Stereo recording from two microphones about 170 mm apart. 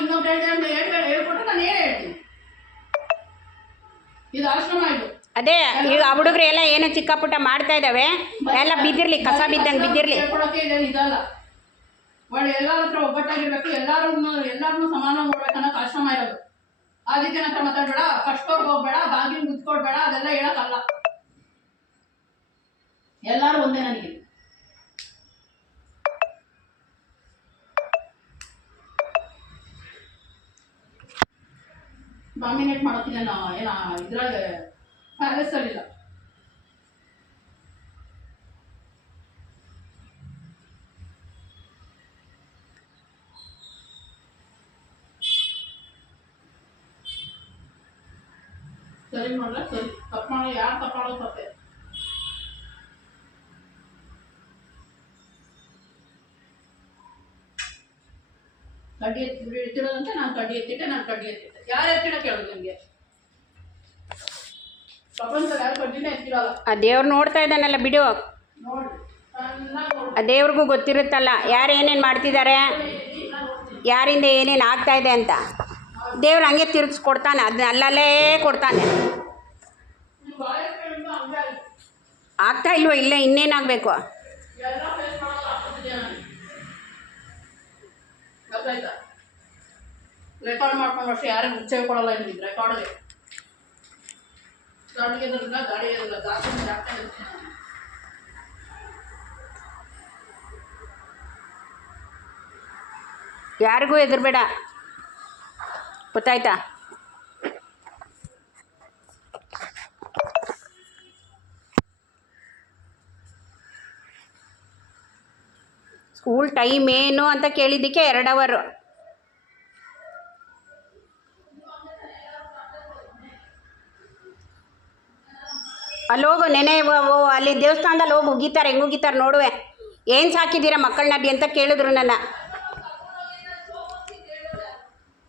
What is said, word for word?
ಇನ್ನೊಬ್ರು ಹೇಳಿದ್ರೆ ಅಂತ ಹೇಳ್ಬೇಡ, ಹೇಳ್ಕೊಟ್ರೆ ನಾನು ಏನು ಹೇಳ್ತೀನಿ. ಇದು ಆಶ್ರಮ ಇದು. ಅದೇ ಈಗ ಆ ಹುಡುಗರು ಎಲ್ಲ ಏನೋ ಚಿಕ್ಕ ಪುಟ್ಟ ಮಾಡ್ತಾ ಇದ್ದಾವೆ, ಎಲ್ಲ ಬಿದ್ದಿರ್ಲಿ, ಕಸ ಬಿದ್ದಂಗೆ ಬಿದ್ದಿರ್ಲಿ. ಹೇಳ್ಕೊಳಕ್ಕೆ ಇದೇನು ಇದಲ್ಲ. ಒಳ್ಳೆ ಎಲ್ಲರ ಹತ್ರ ಒಬ್ಬಟ್ಟಾಗಿರ್ಬೇಕು, ಎಲ್ಲರೂ ಎಲ್ಲರನ್ನೂ ಸಮಾನ ನೋಡ್ಬೇಕನ್ನೋಕೆ ಆಶ್ರಮ ಇರೋದು. ಅದಕ್ಕೆ ಹತ್ರ ಮಾತಾಡ್ಬೇಡ, ಫಸ್ಟ್ ಅವ್ರಿಗೆ ಹೋಗ್ಬೇಡ, ಬಾಗಿಲು ಗುದ್ಕೊಡ್ಬೇಡ, ಅದೆಲ್ಲ ಹೇಳಕ್ಕಲ್ಲ. ಎಲ್ಲರೂ ಒಂದೇ ನನಗೆ. ಡಾಮಿನೇಟ್ ಮಾಡೋಕ್ಕಿಲ್ಲ ನಾವು ಏನ ಇದ್ರಾಗ ಪ್ಯಾಲೇಸ್ ಅಲ್ಲಿಲ್ಲ. ಸರಿ ನೋಡ್ರೆ ಸರಿ, ತಪ್ಪು ಮಾಡೋ ಯಾರು ತಪ್ಪು ಮಾಡೋದು ತಪ್ಪೆ. ಕಡ್ಡಿ ಎತ್ತಿ ಎತ್ತಿಡೋದಂತೆ ನಾನು ಕಡ್ಡಿ ಎತ್ತಿಟ್ಟೆ, ನಾನು ಕಡ್ಡಿ ಎತ್ತಿಟ್ಟೆ. ಯಾರು ಎತ್ತಿಡ ಕೇಳೋದು ನಿಮಗೆ? ಪ್ರಪಂಚದಲ್ಲಿ ಯಾರು ಕಡ್ಡಿನೇ ಎತ್ತಿಡಲ್ಲ. ಆ ದೇವ್ರು ನೋಡ್ತಾ ಇದ್ದಾನಲ್ಲ ಬಿಡು, ಆ ದೇವ್ರಿಗೂ ಗೊತ್ತಿರುತ್ತಲ್ಲ ಯಾರು ಏನೇನು ಮಾಡ್ತಿದ್ದಾರೆ, ಯಾರಿಂದ ಏನೇನು ಆಗ್ತಾ ಇದೆ ಅಂತ. ದೇವ್ರು ಹಂಗೆ ತಿರುಗಿಸ್ಕೊಡ್ತಾನೆ, ಅದನ್ನ ಅಲ್ಲಲ್ಲೇ ಕೊಡ್ತಾನೆ. ಆಗ್ತಾ ಇಲ್ವೋ? ಇಲ್ಲ, ಇನ್ನೇನಾಗಬೇಕು? ರೆಕಾರ್ಡ್ ಮಾಡ್ಕೊಂಡು ಅಷ್ಟೇ, ಯಾರಿಗೆ ಮುಚ್ಚೆ ಕೊಡಲ್ಲ. ಏನಿದೆ ರೆಕಾರ್ಡ್ಗೆ ಗಾಡಿಗೆ ಗಾಡಿ ಜಾಸ್ತಿ ಜಾಸ್ತಿ ಯಾರಿಗೂ ಹೆದರ್ಬೇಡ, ಗೊತ್ತಾಯ್ತಾ? ಸ್ಕೂಲ್ ಟೈಮ್ ಏನು ಅಂತ ಕೇಳಿದ್ದಕ್ಕೆ ಎರಡು ಅವರು. ಅಲ್ಲಿ ಹೋಗು, ನೆನೆ ಅಲ್ಲಿ ದೇವಸ್ಥಾನದಲ್ಲಿ ಹೋಗಿ ಉಗಿತಾರೆ, ಹೆಂಗೆ ಉಗಿತಾರೆ ನೋಡುವೆ. ಏನು ಸಾಕಿದ್ದೀರಾ ಮಕ್ಕಳನ್ನ ಅಂತ ಕೇಳಿದ್ರು ನನ್ನ.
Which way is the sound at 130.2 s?
5° left (ahead or behind).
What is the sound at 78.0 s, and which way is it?
A woman's voice, 10° right (ahead or behind).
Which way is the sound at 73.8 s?
15° left (ahead or behind).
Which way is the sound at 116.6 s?
5° left (ahead or behind).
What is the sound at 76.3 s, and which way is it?
A woman's voice, 5° right (ahead or behind).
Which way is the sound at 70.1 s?
15° left (ahead or behind).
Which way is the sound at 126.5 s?
45° left (ahead or behind).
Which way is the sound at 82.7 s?
5° left (ahead or behind).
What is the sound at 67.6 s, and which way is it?
A woman's voice, 10° left (ahead or behind).